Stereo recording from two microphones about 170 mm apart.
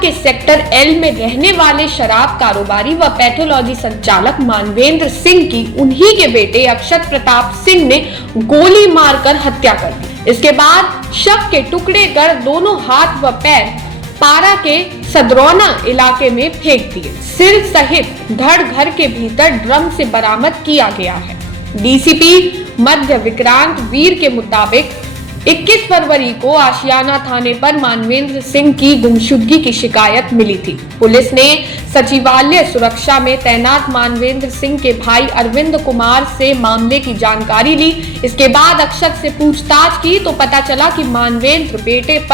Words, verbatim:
के sector L में रहने वाले शराब कारोबारी व पैथोलॉजी संचालक मानवेंद्र सिंह की उन्हीं के बेटे अक्षत प्रताप सिंह ने गोली मारकर हत्या कर दी। इसके बाद शव के टुकड़े कर दोनों हाथ व पैर पारा के सदरौना इलाके में फेंक दिए। सिर सहित धड़ घर के भीतर ड्रम से बरामद किया गया है। डीसीपी मध्य विक्रांत वीर के मुताबिक इक्कीस फरवरी को आशियाना थाने पर मानवेंद्र सिंह की गुमशुदगी की शिकायत मिली थी। पुलिस ने सचिवालय सुरक्षा में तैनात मानवेंद्र सिंह के भाई अरविंद कुमार से मामले की जानकारी ली। इसके बाद अक्षत से पूछताछ की तो पता चला कि मानवेंद्र बेटे पर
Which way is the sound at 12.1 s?
25° left (ahead or behind).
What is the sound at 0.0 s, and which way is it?
A woman's voice, 25° left (ahead or behind).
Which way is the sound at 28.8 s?
25° left (ahead or behind).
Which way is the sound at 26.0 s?
25° left (ahead or behind).